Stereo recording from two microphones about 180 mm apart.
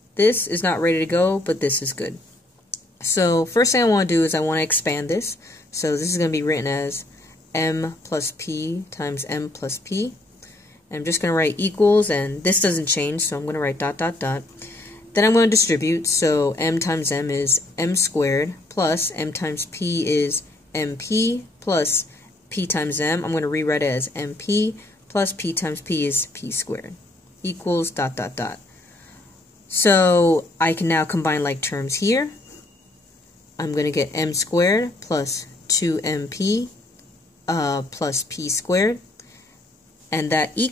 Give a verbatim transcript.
This is not ready to go, but this is good. So first thing I want to do is I want to expand this. So this is going to be written as m plus p times m plus p. And I'm just going to write equals, and this doesn't change, so I'm going to write dot dot dot. Then I'm going to distribute, so m times m is m squared plus m times p is mp plus p times m. I'm going to rewrite it as mp plus p times p is p squared equals dot dot dot. So I can now combine like terms here. I'm going to get m squared plus two m p uh, plus p squared, and that equals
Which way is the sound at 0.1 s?
10° left (ahead or behind).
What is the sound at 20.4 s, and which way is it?
A woman's voice, 15° left (ahead or behind).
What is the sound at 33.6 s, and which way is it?
Speech, 20° left (ahead or behind).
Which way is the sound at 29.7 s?
10° left (ahead or behind).